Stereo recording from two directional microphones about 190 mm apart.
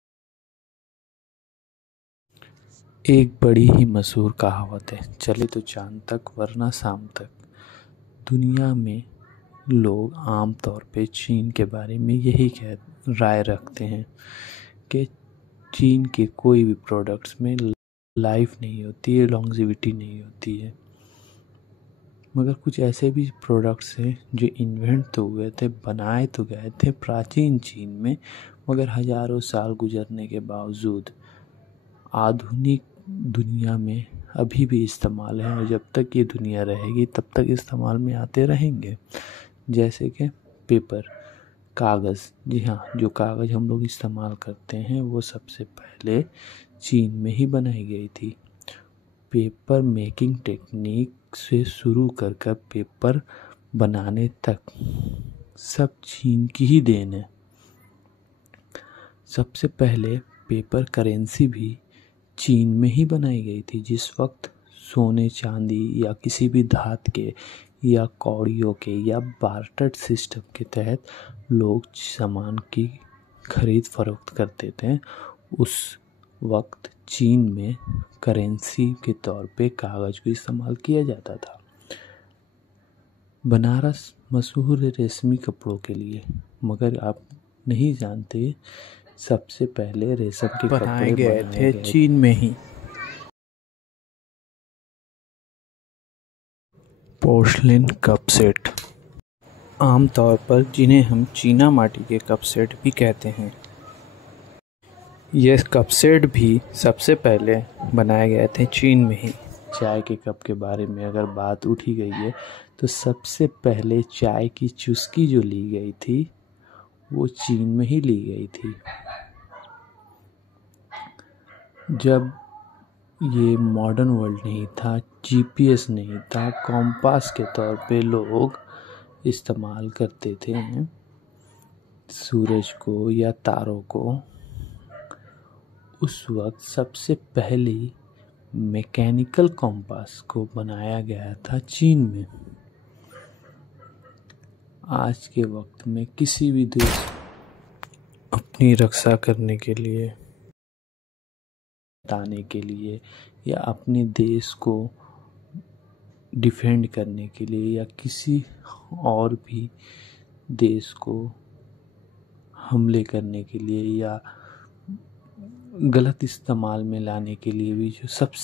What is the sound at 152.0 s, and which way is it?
Speech, 30° left (ahead or behind).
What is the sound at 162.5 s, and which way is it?
Speech, 30° left (ahead or behind).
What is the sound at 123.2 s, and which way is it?
Speech, 30° left (ahead or behind).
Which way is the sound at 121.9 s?
25° left (ahead or behind).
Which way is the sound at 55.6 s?
35° left (ahead or behind).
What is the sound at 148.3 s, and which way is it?
Speech, 50° left (ahead or behind).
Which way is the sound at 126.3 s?
30° left (ahead or behind).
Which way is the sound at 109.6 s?
25° left (ahead or behind).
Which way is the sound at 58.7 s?
35° left (ahead or behind).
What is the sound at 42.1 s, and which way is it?
Speech, 35° left (ahead or behind).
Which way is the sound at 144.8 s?
30° left (ahead or behind).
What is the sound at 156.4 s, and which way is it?
Speech, 30° left (ahead or behind).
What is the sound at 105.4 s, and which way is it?
Speech, 45° left (ahead or behind).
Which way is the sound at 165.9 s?
30° left (ahead or behind).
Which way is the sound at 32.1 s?
35° left (ahead or behind).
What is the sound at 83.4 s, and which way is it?
Speech, 35° left (ahead or behind).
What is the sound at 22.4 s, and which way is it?
Speech, 35° left (ahead or behind).